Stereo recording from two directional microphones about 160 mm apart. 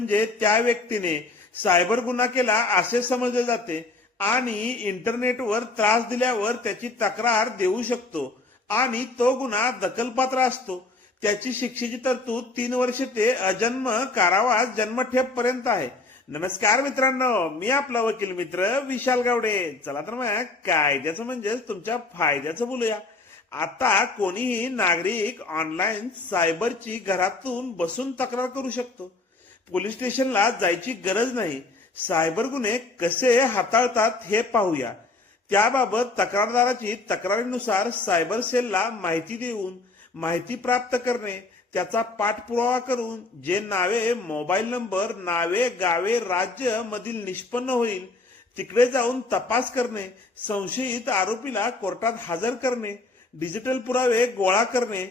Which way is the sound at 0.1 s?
10° left (ahead or behind).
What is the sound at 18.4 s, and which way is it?
A man's voice, 15° left (ahead or behind).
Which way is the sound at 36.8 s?
10° left (ahead or behind).